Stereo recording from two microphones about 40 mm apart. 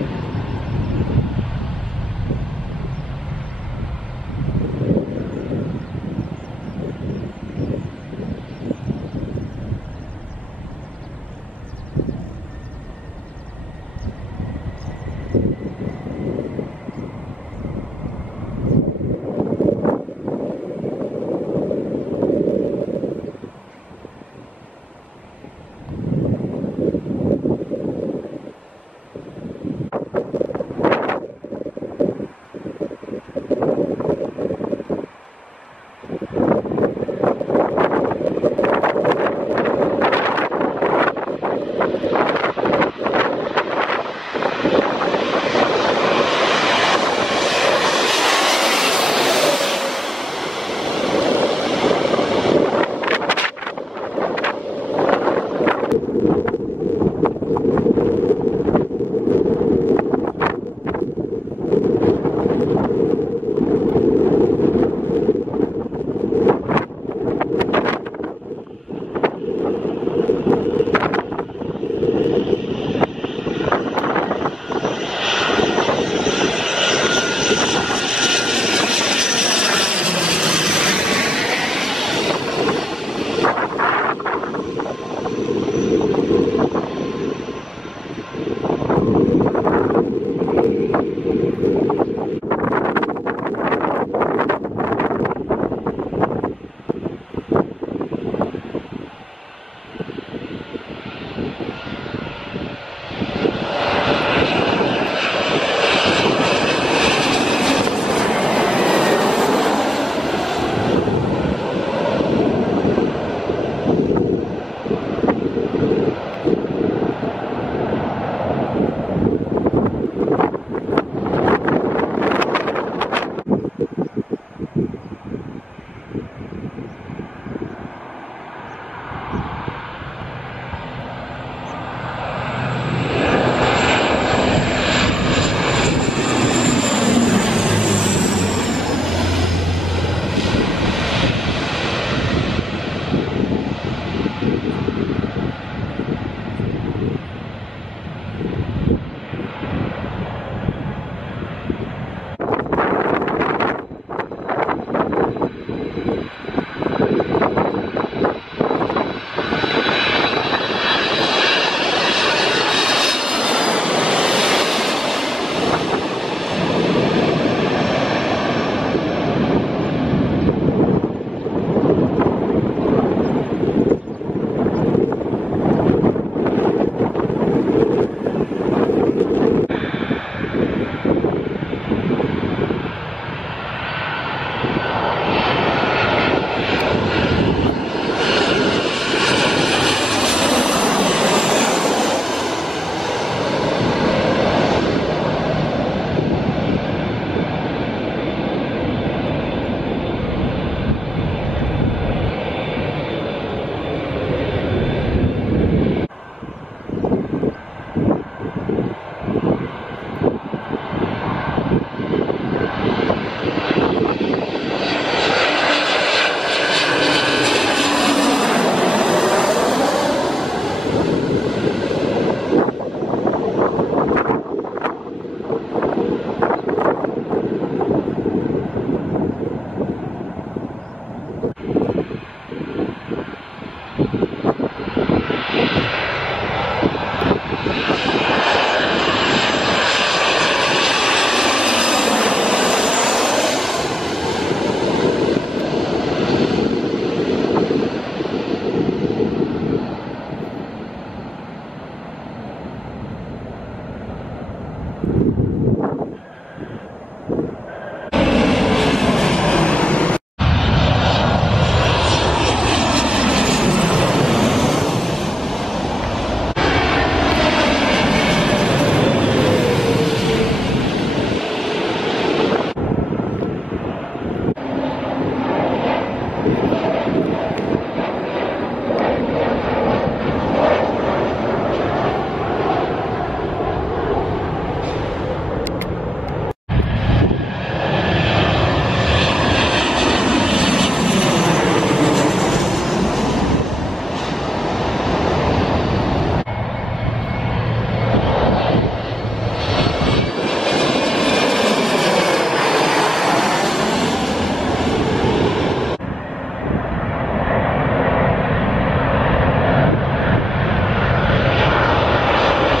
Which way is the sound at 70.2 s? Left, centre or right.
Left.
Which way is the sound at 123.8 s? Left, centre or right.
Right.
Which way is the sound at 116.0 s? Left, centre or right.
Centre.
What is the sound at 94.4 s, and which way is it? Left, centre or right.
Wind noise, right.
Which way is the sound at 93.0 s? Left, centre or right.
Left.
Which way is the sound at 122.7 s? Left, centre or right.
Left.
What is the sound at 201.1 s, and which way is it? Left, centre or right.
Vehicle, centre.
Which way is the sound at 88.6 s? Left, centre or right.
Centre.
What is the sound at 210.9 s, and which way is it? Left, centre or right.
Vehicle, centre.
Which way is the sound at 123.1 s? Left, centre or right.
Left.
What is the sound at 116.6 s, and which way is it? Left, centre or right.
Vehicle, centre.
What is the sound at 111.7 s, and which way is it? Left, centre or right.
Vehicle, centre.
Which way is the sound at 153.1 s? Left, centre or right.
Right.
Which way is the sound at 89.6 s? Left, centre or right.
Left.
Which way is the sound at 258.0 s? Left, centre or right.
Centre.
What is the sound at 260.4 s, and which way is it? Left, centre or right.
Vehicle, centre.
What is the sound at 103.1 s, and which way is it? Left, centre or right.
Vehicle, centre.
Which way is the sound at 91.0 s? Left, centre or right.
Left.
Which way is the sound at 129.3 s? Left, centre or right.
Centre.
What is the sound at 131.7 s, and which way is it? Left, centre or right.
Vehicle, centre.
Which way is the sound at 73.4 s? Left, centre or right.
Centre.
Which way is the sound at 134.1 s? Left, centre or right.
Centre.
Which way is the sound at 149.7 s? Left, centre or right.
Centre.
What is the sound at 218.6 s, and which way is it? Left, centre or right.
Vehicle, centre.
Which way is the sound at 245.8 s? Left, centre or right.
Centre.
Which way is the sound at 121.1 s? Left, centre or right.
Right.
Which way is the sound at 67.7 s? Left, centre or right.
Left.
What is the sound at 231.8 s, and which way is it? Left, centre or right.
Vehicle, left.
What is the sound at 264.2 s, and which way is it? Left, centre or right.
Vehicle, centre.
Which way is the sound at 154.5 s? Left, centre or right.
Right.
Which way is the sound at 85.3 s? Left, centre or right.
Centre.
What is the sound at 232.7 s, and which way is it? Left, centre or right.
Vehicle, centre.